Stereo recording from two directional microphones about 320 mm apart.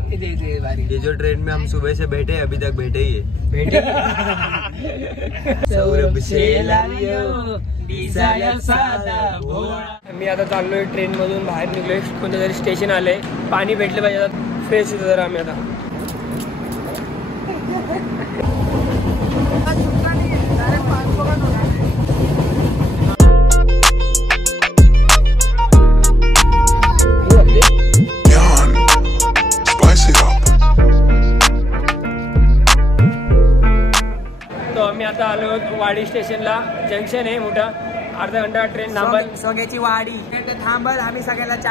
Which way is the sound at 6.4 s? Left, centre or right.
Right.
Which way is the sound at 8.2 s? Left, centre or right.
Centre.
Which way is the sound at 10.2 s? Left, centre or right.
Centre.